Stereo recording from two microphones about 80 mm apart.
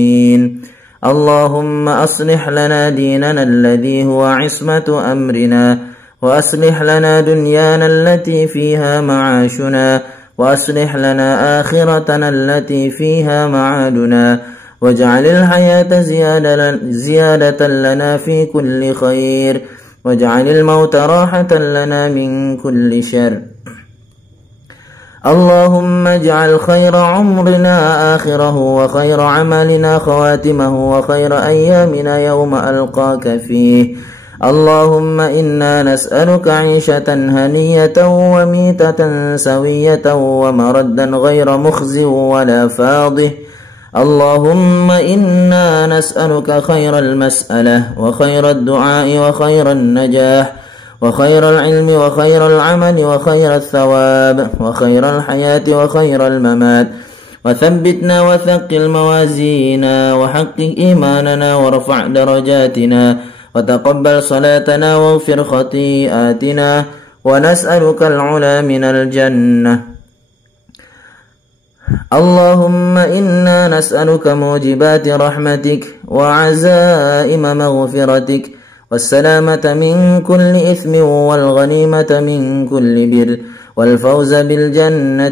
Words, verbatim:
اللهم أصلح لنا ديننا الذي هو عصمة أمرنا، وأصلح لنا دنيانا التي فيها معاشنا، وأصلح لنا آخرتنا التي فيها معادنا، واجعل الحياة زيادة لنا في كل خير، واجعل الموت راحة لنا من كل شر. اللهم اجعل خير عمرنا آخره، وخير عملنا خواتمه، وخير أيامنا يوم ألقاك فيه. اللهم إنا نسألك عيشة هنية وميتة سوية ومردا غير مخز ولا فاضح. اللهم إنا نسألك خير المسألة، وخير الدعاء، وخير النجاح، وخير العلم، وخير العمل، وخير الثواب، وخير الحياة، وخير الممات. وثبتنا وثقل موازينا، وحقق إيماننا، وارفع درجاتنا، وتقبل صلاتنا، واغفر خطيئاتنا، ونسألك العلا من الجنة. اللهم إنا نسألك موجبات رحمتك، وعزائم مغفرتك، والسلامة من كل إثم، والغنيمة من كل بر، والفوز بالجنة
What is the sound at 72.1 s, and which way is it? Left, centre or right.
Mantra, left.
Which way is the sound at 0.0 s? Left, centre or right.
Left.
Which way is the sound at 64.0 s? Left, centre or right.
Left.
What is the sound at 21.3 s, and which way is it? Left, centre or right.
Mantra, left.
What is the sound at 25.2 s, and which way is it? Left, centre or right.
Mantra, left.